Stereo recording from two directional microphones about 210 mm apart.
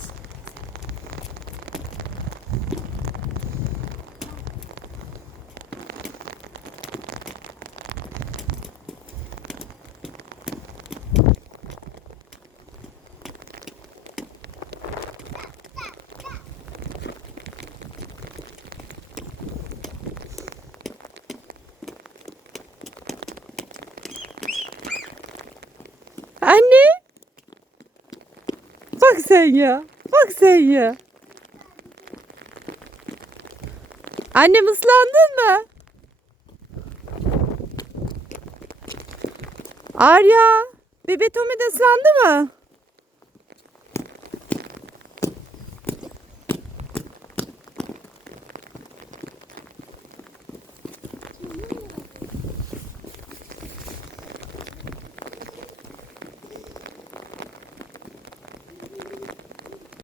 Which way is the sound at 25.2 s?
40° right (ahead or behind).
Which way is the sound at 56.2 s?
65° right (ahead or behind).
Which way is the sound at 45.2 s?
40° right (ahead or behind).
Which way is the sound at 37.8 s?
20° left (ahead or behind).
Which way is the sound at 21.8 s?
Centre (ahead or behind).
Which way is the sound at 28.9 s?
10° right (ahead or behind).